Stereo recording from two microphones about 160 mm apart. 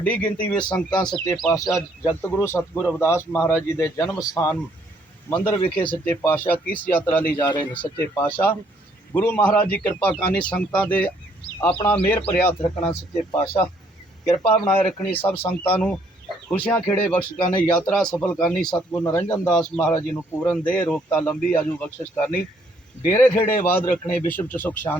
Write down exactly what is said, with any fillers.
ਵੱਡੀ ਗਿਣਤੀ ਵਿੱਚ ਸੰਗਤਾਂ ਸੱਚੇ ਪਾਤਸ਼ਾਹ ਜਗਤ ਗੁਰੂ ਸਤਿਗੁਰੂ ਰਵਿਦਾਸ ਮਹਾਰਾਜ ਜੀ ਦੇ ਜਨਮ ਸਥਾਨ ਮੰਦਰ ਵਿਖੇ ਸੱਚੇ ਪਾਤਸ਼ਾਹ ਤੀਰਥ ਯਾਤਰਾ ਲਈ ਜਾ ਰਹੇ ਨੇ। ਸੱਚੇ ਪਾਤਸ਼ਾਹ ਗੁਰੂ ਮਹਾਰਾਜ ਜੀ ਕਿਰਪਾ ਕਰਨੀ, ਸੰਗਤਾਂ ਦੇ ਆਪਣਾ ਮਿਹਰ ਭਰਿਆ ਹੱਥ ਰੱਖਣਾ। ਸੱਚੇ ਪਾਤਸ਼ਾਹ ਕਿਰਪਾ ਬਣਾਏ ਰੱਖਣੀ, ਸਭ ਸੰਗਤਾਂ ਨੂੰ खुशियां खेड़े बख्श करनी, यात्रा सफल करनी। सतगुरु नरंजन दास महाराज जी नूं पूरन दे रोकता लंबी आजू बख्शिश करनी, डेरे खेड़े वाद रखने, विश्व च सुख शांति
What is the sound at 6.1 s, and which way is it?
A man's voice, 10° left (ahead or behind).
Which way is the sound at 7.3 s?
25° left (ahead or behind).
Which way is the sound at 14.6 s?
10° left (ahead or behind).